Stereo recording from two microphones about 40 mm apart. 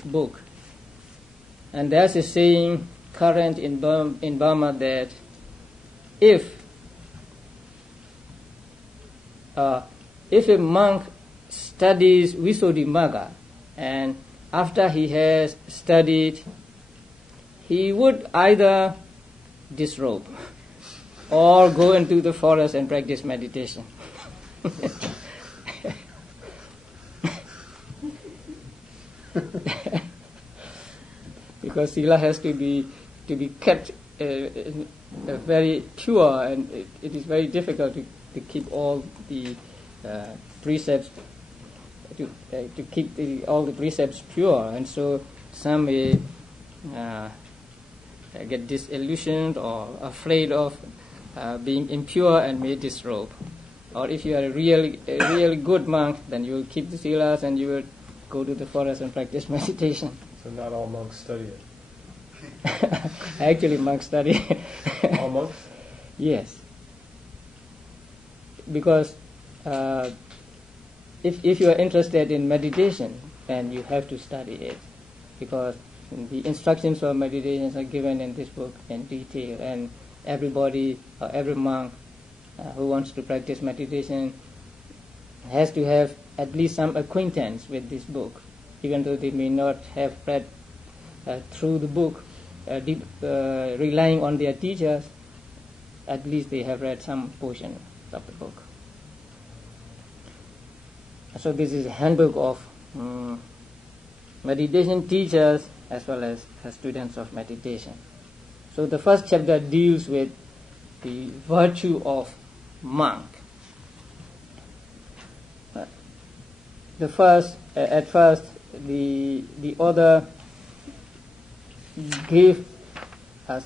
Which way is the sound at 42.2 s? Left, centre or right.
Right.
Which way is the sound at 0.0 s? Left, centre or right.
Right.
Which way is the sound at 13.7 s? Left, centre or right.
Right.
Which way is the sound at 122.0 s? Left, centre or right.
Right.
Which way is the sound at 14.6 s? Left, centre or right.
Centre.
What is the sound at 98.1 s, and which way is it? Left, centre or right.
Speech, right.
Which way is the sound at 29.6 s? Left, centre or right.
Right.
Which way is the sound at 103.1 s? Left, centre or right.
Right.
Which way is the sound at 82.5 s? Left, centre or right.
Right.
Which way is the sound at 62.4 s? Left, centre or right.
Right.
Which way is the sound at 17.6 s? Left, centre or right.
Centre.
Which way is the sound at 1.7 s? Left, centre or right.
Centre.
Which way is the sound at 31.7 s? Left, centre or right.
Right.